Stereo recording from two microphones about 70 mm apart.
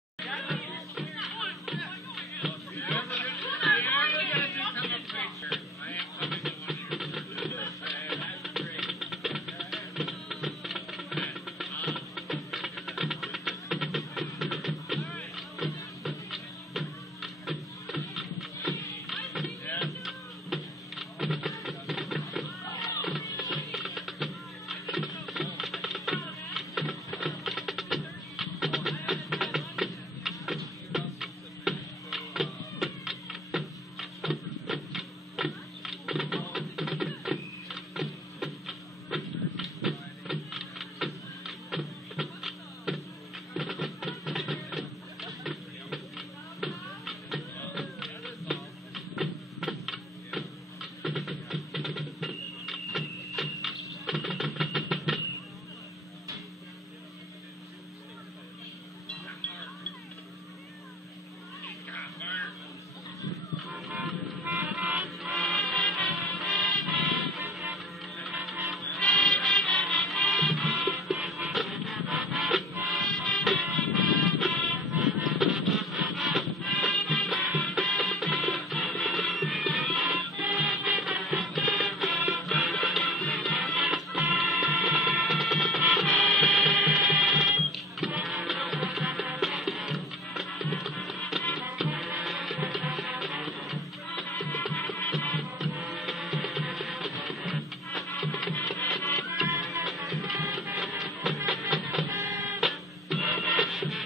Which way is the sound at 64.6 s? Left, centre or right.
Right.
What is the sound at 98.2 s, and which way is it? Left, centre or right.
Music, centre.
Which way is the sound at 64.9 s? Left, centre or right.
Centre.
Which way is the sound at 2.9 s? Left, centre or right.
Centre.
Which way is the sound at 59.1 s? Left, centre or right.
Centre.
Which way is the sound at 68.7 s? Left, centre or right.
Centre.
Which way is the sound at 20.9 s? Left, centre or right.
Centre.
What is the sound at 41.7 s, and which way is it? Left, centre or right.
Music, centre.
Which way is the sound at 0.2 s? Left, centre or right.
Centre.